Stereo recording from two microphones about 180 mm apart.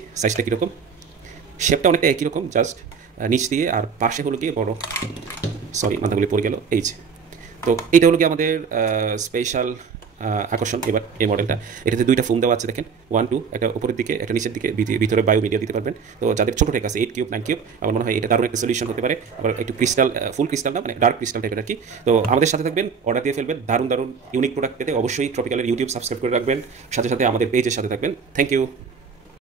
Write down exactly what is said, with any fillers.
সাইজটা কীরকম, শেপটা অনেকটা একই রকম, জাস্ট নিচ দিয়ে আর পাশে হলো গিয়ে বড়, সরি মাথাগুলি পড়ে গেল, এই যে। তো এইটা হলো কি আমাদের স্পেশাল আকর্ষণ এবার এই মডেলটা। এটাতে দুইটা ফোম দেওয়া আছে দেখেন, ওয়ান টু, একটা উপরের দিকে একটা নিচের দিকে, ভিতরে বায়ো মিডিয়া দিতে পারবেন। তো যাদের ছোটো টেক আছে এইট কিউব নাইন কিউব, আমার মনে হয় এটা দারুণ একটা সলিউশন হতে পারে। আবার একটু ক্রিস্টাল, ফুল ক্রিস্টাল না, মানে ডার্ক ক্রিস্টাল টাইপের আর কি। তো আমাদের সাথে থাকবেন, অর্ডার দিয়ে ফেলবেন। দারুণ দারুণ ইউনিক প্রোডাক্ট পেতে অবশ্যই ট্রপিক্যালের ইউটিউব সাবস্ক্রাইব করে রাখবেন, সাথে সাথে আমাদের পেজের সাথে থাকবেন। Thank you.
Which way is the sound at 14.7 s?
45° right (ahead or behind).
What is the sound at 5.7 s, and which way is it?
Speech, 40° right (ahead or behind).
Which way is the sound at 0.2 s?
45° right (ahead or behind).